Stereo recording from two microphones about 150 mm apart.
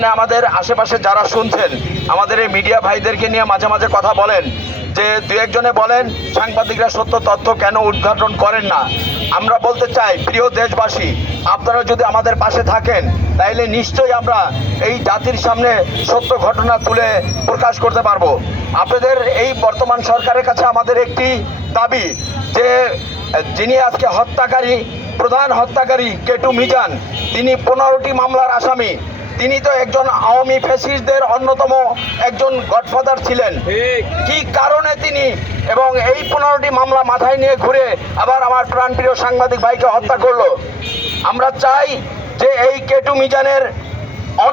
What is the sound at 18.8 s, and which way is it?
A man's voice, 50° right (ahead or behind).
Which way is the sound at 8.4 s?
45° right (ahead or behind).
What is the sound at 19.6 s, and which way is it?
Speech, 25° right (ahead or behind).